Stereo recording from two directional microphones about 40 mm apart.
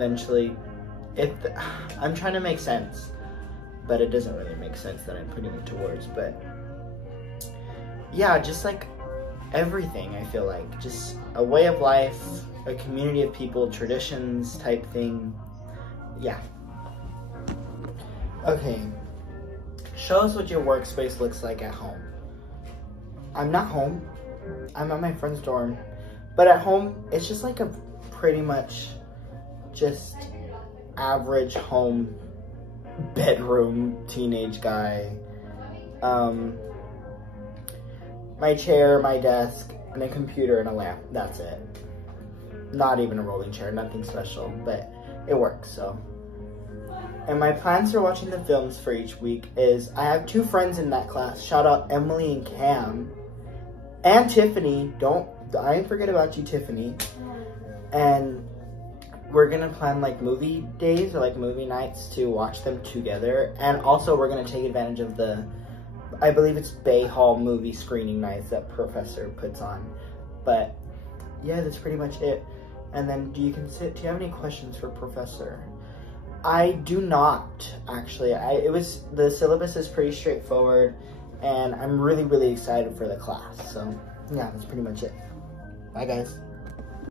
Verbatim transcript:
Eventually, if the, I'm trying to make sense, but it doesn't really make sense that I'm putting it to words, but yeah, just like everything, I feel like, just a way of life, a community of people, traditions type thing, yeah. Okay, show us what your workspace looks like at home. I'm not home, I'm at my friend's dorm, but at home, it's just like a pretty much just average home bedroom teenage guy. Um, my chair, my desk, and a computer and a lamp. That's it. Not even a rolling chair, nothing special, but it works, so. And my plans for watching the films for each week is I have two friends in that class. Shout out Emily and Cam. And Tiffany. Don't, I didn't forget about you, Tiffany. And we're gonna plan like movie days or like movie nights to watch them together. And also we're gonna take advantage of the, I believe it's Bay Hall movie screening nights that Professor puts on. But yeah, that's pretty much it. And then do you can sit, do you have any questions for Professor? I do not, actually. I, it was, the syllabus is pretty straightforward and I'm really, really excited for the class. So yeah, that's pretty much it. Bye guys.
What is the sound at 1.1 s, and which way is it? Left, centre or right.
Speech, centre.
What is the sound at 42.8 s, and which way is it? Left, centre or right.
Speech, left.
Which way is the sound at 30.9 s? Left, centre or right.
Left.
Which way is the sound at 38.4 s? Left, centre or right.
Left.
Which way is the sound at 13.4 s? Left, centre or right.
Centre.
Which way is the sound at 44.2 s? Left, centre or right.
Left.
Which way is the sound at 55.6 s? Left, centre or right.
Left.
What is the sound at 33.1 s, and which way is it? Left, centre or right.
Speech, left.